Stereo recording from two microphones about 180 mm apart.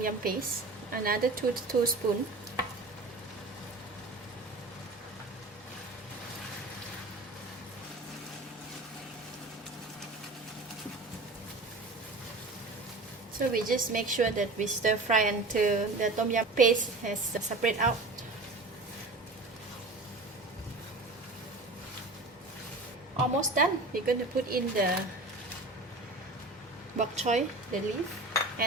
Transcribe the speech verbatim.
yam paste, another two teaspoons. So we just make sure that we stir fry until the tom yum paste has separated out. Almost done. We're going to put in the bok choy, the leaf.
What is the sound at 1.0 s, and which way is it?
Speech, 55° right (ahead or behind).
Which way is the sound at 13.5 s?
50° right (ahead or behind).